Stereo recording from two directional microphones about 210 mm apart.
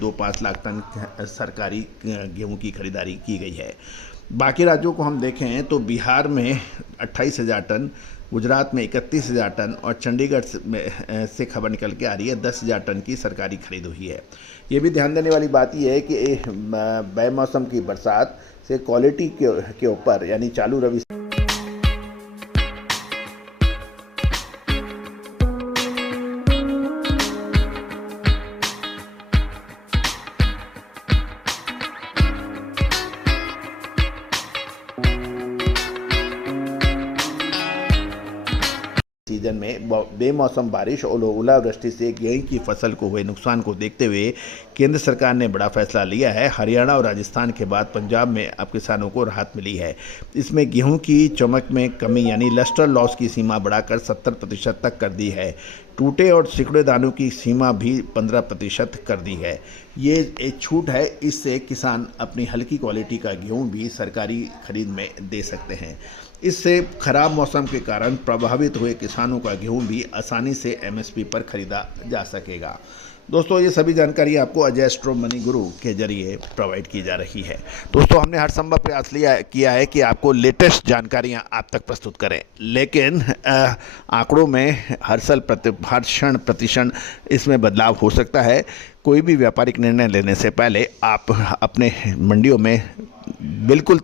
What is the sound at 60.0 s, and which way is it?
A man's voice, 25° left (ahead or behind).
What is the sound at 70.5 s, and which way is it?
A man's voice, 35° left (ahead or behind).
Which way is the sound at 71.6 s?
20° left (ahead or behind).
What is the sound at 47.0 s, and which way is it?
A man's voice, 35° left (ahead or behind).